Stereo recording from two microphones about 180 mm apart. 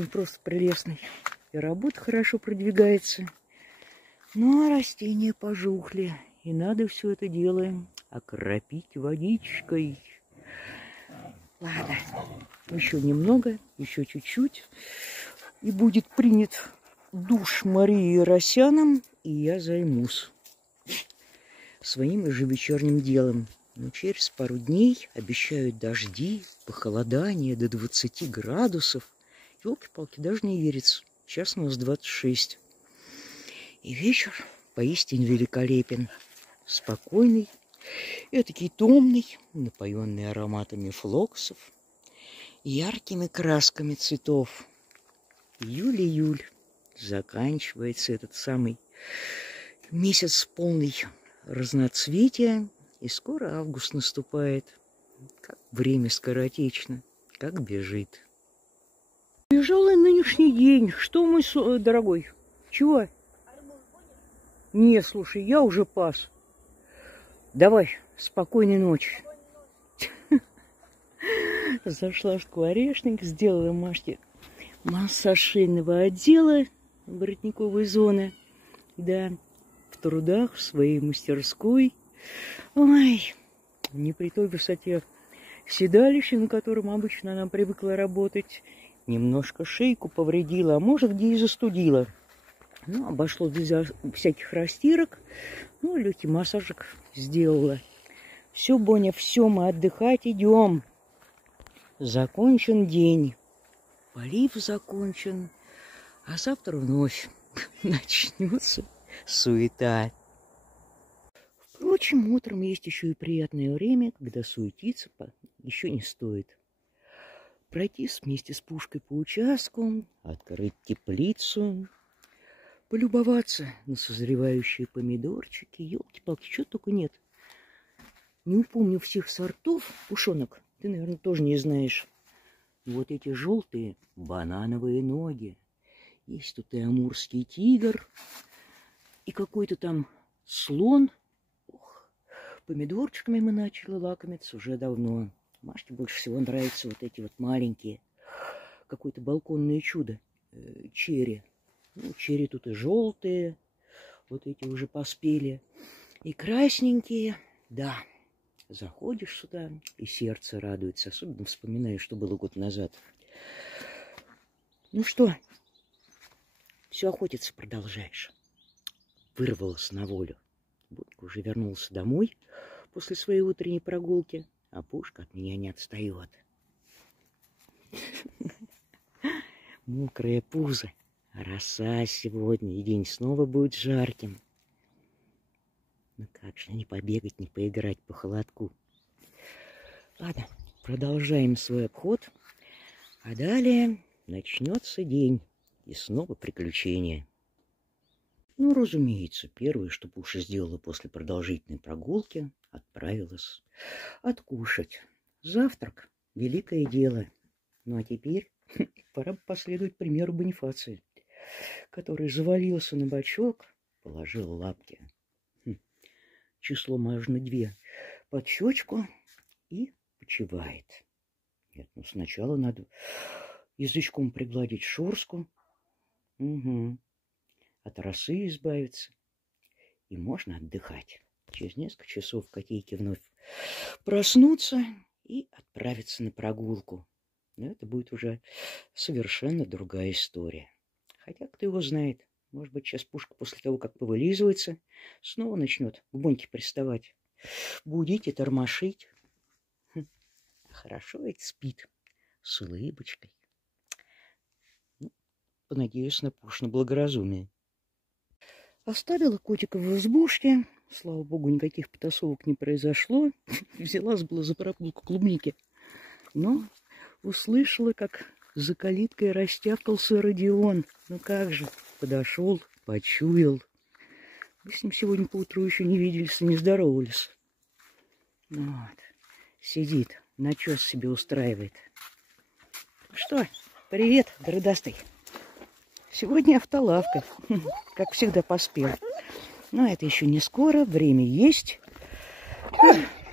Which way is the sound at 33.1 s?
Centre (ahead or behind).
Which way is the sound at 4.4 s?
10° right (ahead or behind).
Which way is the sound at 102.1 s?
10° right (ahead or behind).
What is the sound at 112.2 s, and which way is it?
Speech, 10° right (ahead or behind).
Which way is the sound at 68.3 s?
15° right (ahead or behind).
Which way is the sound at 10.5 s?
10° right (ahead or behind).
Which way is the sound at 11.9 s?
15° right (ahead or behind).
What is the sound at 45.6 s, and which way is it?
Speech, 15° left (ahead or behind).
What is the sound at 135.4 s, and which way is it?
Speech, 15° right (ahead or behind).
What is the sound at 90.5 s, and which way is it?
Speech, 10° right (ahead or behind).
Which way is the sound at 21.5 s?
Centre (ahead or behind).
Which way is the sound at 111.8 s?
Centre (ahead or behind).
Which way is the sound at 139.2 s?
5° right (ahead or behind).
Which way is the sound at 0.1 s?
10° right (ahead or behind).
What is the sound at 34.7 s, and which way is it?
Speech, centre (ahead or behind).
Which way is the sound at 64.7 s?
15° right (ahead or behind).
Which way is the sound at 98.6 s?
10° right (ahead or behind).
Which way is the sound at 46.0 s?
5° right (ahead or behind).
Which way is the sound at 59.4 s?
Centre (ahead or behind).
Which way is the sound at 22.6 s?
Centre (ahead or behind).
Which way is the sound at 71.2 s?
10° right (ahead or behind).